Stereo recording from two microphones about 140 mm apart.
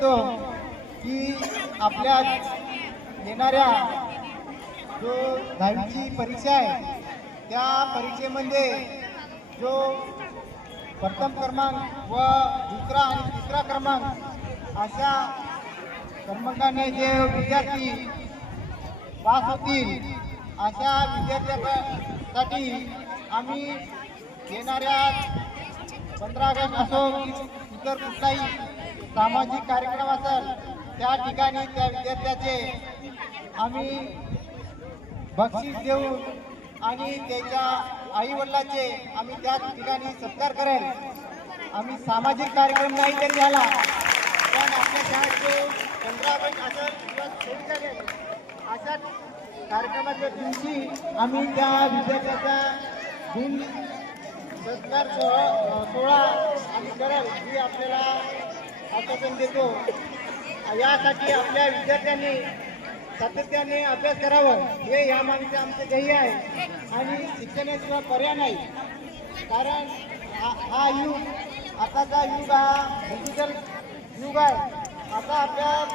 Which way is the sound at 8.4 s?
20° right (ahead or behind).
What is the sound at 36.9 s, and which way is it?
Speech, 55° right (ahead or behind).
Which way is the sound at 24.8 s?
5° left (ahead or behind).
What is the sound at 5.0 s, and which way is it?
Speech, 20° right (ahead or behind).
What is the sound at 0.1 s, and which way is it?
Speech, 50° right (ahead or behind).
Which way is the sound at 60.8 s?
60° left (ahead or behind).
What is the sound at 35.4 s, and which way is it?
A man's voice, 15° right (ahead or behind).